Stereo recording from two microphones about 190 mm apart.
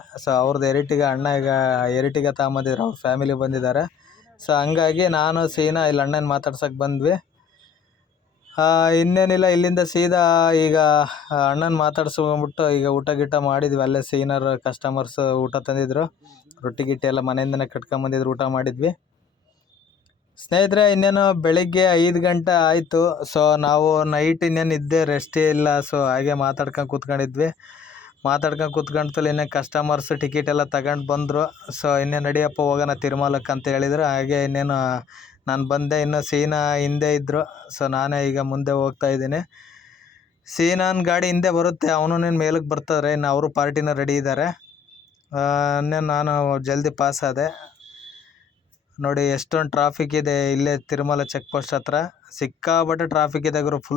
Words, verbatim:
So ಅವ್ರದ್ದು ಎರಿಟಿಗ ಅಣ್ಣ ಈಗ ಎರಿಟಿಗ ತಗೊಂಬಂದಿದ್ರು, ಅವ್ರ ಫ್ಯಾಮಿಲಿ ಬಂದಿದ್ದಾರೆ. ಸೊ ಹಂಗಾಗಿ ನಾನು ಸೀನಾ ಇಲ್ಲಿ ಅಣ್ಣನ ಮಾತಾಡ್ಸೋಕೆ ಬಂದ್ವಿ. ಇನ್ನೇನಿಲ್ಲ, ಇಲ್ಲಿಂದ ಸೀದಾ ಈಗ ಅಣ್ಣನ ಮಾತಾಡ್ಸ್ಕೊಂಬಿಟ್ಟು ಈಗ ಊಟ ಗೀಟ ಮಾಡಿದ್ವಿ. ಅಲ್ಲೇ ಸೀನರ್ ಕಸ್ಟಮರ್ಸ್ ಊಟ ತಂದಿದ್ರು, ರೊಟ್ಟಿ ಗಿಟ್ಟಿ ಎಲ್ಲ ಮನೆಯಿಂದನೇ ಕಟ್ಕೊಂಬಂದಿದ್ರು, ಊಟ ಮಾಡಿದ್ವಿ. ಸ್ನೇಹಿತರೆ, ಇನ್ನೇನು ಬೆಳಿಗ್ಗೆ ಐದು ಗಂಟೆ ಆಯಿತು. ಸೊ ನಾವು ನೈಟ್ ಇನ್ನೇನು ಇದ್ದೆ, ರೆಸ್ಟೇ ಇಲ್ಲ. ಸೊ ಹಾಗೆ ಮಾತಾಡ್ಕೊಂಡು ಕೂತ್ಕೊಂಡಿದ್ವಿ. ಮಾತಾಡ್ಕೊಂಡು ಕೂತ್ಕೊಂಡ್ತಲ್ಲಿ ಇನ್ನೇನು ಕಸ್ಟಮರ್ಸ್ ಟಿಕೆಟ್ ಎಲ್ಲ ತಗೊಂಡು ಬಂದರು. ಸೊ ಇನ್ನೇನು ನಡಿಯಪ್ಪ ಹೋಗೋಣ ತಿರುಮಲಕ್ಕೆ ಅಂತ ಹೇಳಿದ್ರು. ಹಾಗೆ ಇನ್ನೇನು ನಾನು ಬಂದೆ, ಇನ್ನು ಸೀನಾ ಹಿಂದೆ ಇದ್ದರು. ಸೊ ನಾನೇ ಈಗ ಮುಂದೆ ಹೋಗ್ತಾ ಇದ್ದೀನಿ. ಸೀನಾನ ಗಾಡಿ ಹಿಂದೆ ಬರುತ್ತೆ, ಅವನು ನೀನು ಮೇಲಕ್ಕೆ ಬರ್ತಾರೆ, ಇನ್ನು ಅವರು ಪಾರ್ಟಿನ ರೆಡಿ ಇದ್ದಾರೆ. ಇನ್ನೇನು ನಾನು ಜಲ್ದಿ ಪಾಸ್ ಆದೆ. ನೋಡಿ ಎಷ್ಟೊಂದು ಟ್ರಾಫಿಕ್ ಇದೆ ಇಲ್ಲೇ ತಿರುಮಲ ಚೆಕ್ ಪೋಸ್ಟ್ ಹತ್ರ, ಸಿಕ್ಕಾಪಟ್ಟೆ ಟ್ರಾಫಿಕ್ ಇದೆ ಗುರು. ಫುಲ್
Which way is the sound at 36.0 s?
5° right (ahead or behind).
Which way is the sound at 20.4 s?
25° left (ahead or behind).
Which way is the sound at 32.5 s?
15° left (ahead or behind).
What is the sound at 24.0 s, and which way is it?
Speech, centre (ahead or behind).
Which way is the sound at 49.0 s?
5° right (ahead or behind).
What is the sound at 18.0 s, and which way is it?
Speech, 25° left (ahead or behind).